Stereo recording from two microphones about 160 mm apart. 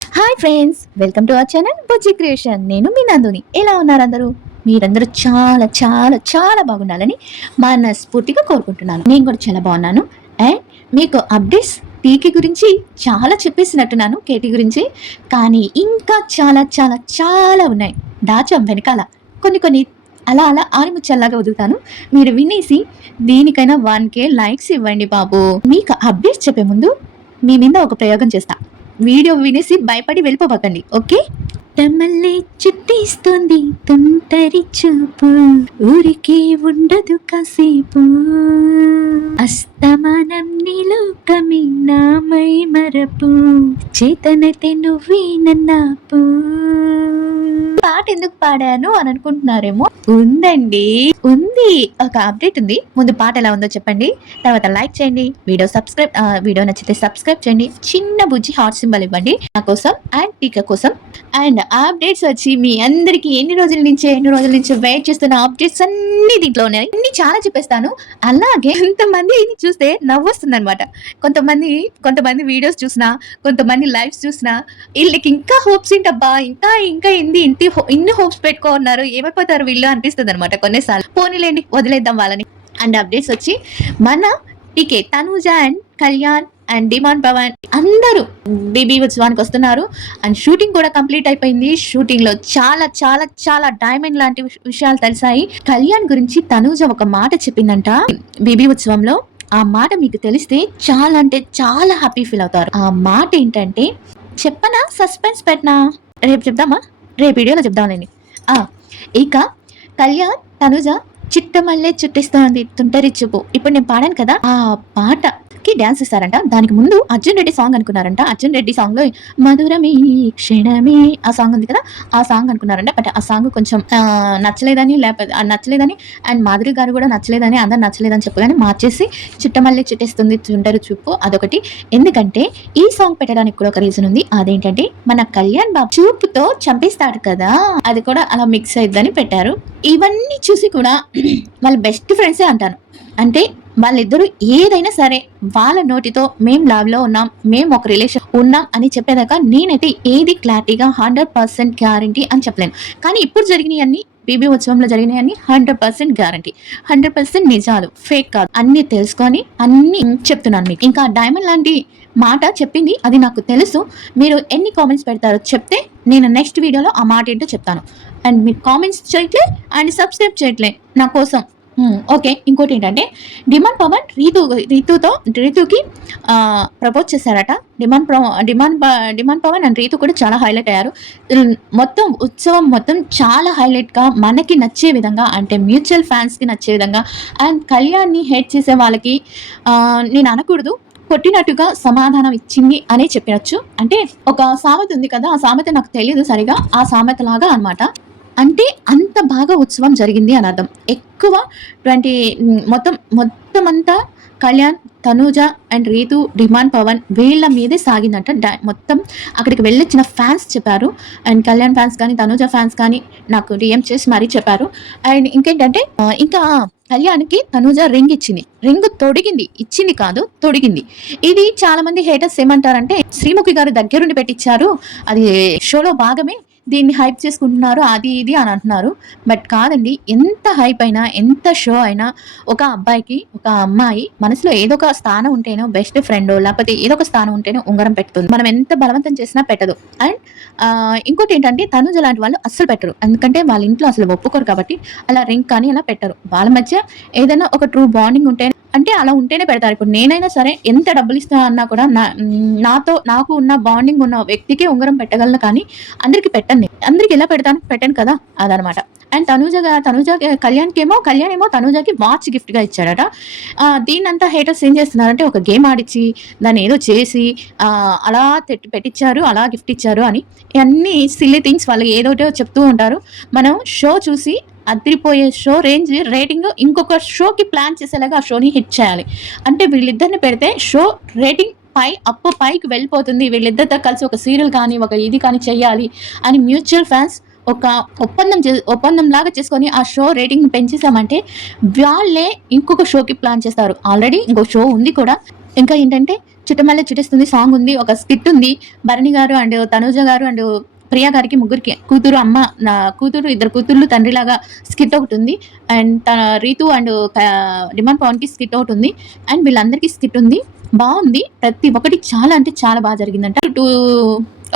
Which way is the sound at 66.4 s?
75° right (ahead or behind).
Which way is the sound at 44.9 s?
50° right (ahead or behind).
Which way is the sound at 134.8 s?
50° right (ahead or behind).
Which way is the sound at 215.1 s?
60° right (ahead or behind).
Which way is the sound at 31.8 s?
60° right (ahead or behind).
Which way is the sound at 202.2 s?
50° right (ahead or behind).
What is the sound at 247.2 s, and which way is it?
Speech, 55° right (ahead or behind).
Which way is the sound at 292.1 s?
45° right (ahead or behind).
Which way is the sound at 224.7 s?
50° right (ahead or behind).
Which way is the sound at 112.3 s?
55° right (ahead or behind).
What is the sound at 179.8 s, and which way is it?
Speech, 50° right (ahead or behind).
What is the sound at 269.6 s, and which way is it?
A woman's voice, 55° right (ahead or behind).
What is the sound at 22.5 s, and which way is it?
A woman's voice, 45° right (ahead or behind).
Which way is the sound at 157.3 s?
60° right (ahead or behind).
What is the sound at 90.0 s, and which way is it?
A woman's voice, 50° right (ahead or behind).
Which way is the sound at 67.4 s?
55° right (ahead or behind).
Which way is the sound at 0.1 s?
60° right (ahead or behind).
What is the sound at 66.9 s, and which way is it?
Speech, 60° right (ahead or behind).